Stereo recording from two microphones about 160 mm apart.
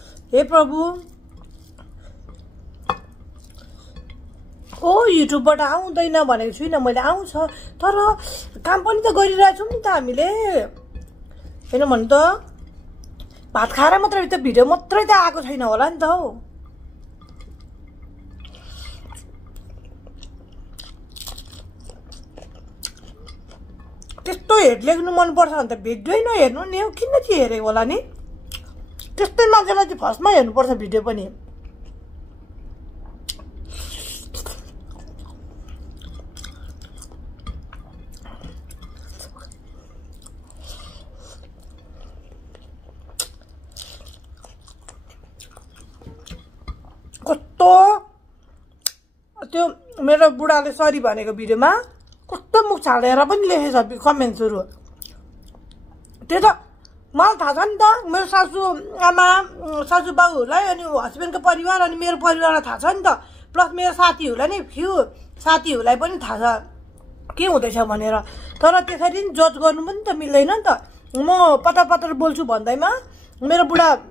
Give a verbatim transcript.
हे प्रभु ओ युट्युबबाट आउँदैन भनेको छुइनँ मैले, आउँछ तर काम पनि त गरिरहेछौँ नि त हामीले हैन भन त। भात खाएर मात्रै त भिडियो मात्रै त आएको छैन होला नि त हौ। त्यस्तो हेड लेख्नु मन पर्छ भने त भिडियो नहेर्नु नि, किन चाहिँ हेरेको होला नि? त्यस्तै मान्छेलाई चाहिँ फर्स्टमा हेर्नुपर्छ भिडियो पनि। कस्तो त्यो मेरो बुढाले सरी भनेको भिडियोमा कस्तो मुख छाडेर पनि लेखेछ कमेन्ट्सहरू। त्यो त मलाई थाहा छ नि त, मेरो सासू आमा सासू बाउहरूलाई अनि हस्बेन्डको परिवार अनि मेरो परिवारलाई थाहा छ नि त, प्लस मेरो साथीहरूलाई नि फ्यु साथीहरूलाई पनि थाहा छ के हुँदैछ भनेर। तर त्यसरी नि जज गर्नु पनि त मिल्दैन नि त। म पत्र पत्र बोल्छु भन्दैमा मेरो बुढा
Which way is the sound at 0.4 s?
20° left (ahead or behind).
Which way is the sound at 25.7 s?
20° left (ahead or behind).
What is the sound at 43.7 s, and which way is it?
Biting, 10° left (ahead or behind).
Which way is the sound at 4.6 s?
10° left (ahead or behind).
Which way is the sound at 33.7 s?
10° left (ahead or behind).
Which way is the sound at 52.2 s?
15° left (ahead or behind).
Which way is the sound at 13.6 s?
15° left (ahead or behind).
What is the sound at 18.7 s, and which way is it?
Drip, 10° left (ahead or behind).